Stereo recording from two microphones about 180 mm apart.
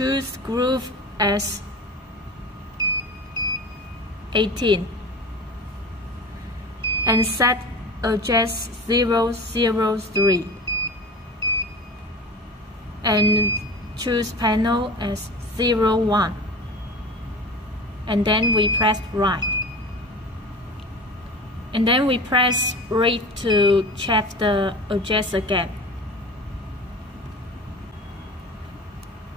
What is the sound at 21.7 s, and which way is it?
A woman's voice, 30° right (ahead or behind).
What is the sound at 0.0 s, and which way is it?
Speech, 20° right (ahead or behind).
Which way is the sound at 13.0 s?
20° right (ahead or behind).